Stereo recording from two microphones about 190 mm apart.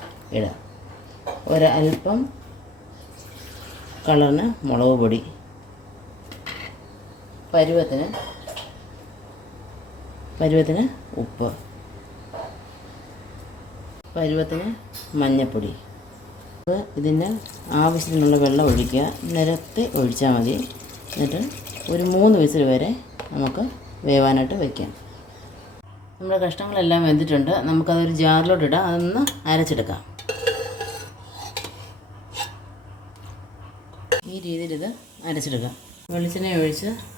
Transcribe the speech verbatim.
ഇടാം. ഒരൽപ്പം കളറിന് മുളക് പൊടി, പരുവത്തിന് പരുവത്തിന് ഉപ്പ്, പരുവത്തിന് മഞ്ഞൾപ്പൊടി. ഇതിന് ആവശ്യത്തിനുള്ള വെള്ളം ഒഴിക്കുക. നിരത്തി ഒഴിച്ചാൽ മതി. എന്നിട്ട് ഒരു മൂന്ന് വിസിൽ വരെ നമുക്ക് വേവാനായിട്ട് വയ്ക്കാം. നമ്മുടെ കഷ്ണങ്ങളെല്ലാം വെന്തിട്ടുണ്ട്. നമുക്കതൊരു ജാറിലോട്ട് ഇടാം. അതൊന്ന് അരച്ചെടുക്കാം. ഈ രീതിയിൽ ഇത് അരച്ചെടുക്കാം. വെളിച്ചെണ്ണ ഒഴിച്ച്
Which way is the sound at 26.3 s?
35° left (ahead or behind).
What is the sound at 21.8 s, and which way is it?
Speech, 50° left (ahead or behind).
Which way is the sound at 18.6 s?
45° left (ahead or behind).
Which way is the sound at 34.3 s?
50° left (ahead or behind).